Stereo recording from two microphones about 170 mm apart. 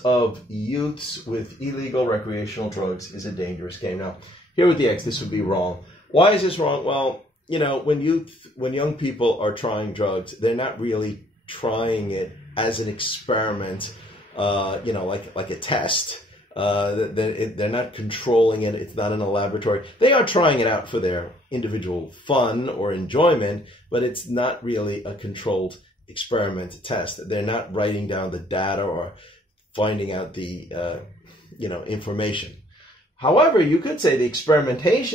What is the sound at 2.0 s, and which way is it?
Speech, 20° left (ahead or behind).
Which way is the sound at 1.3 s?
40° left (ahead or behind).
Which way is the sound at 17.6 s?
30° left (ahead or behind).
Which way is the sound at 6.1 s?
30° left (ahead or behind).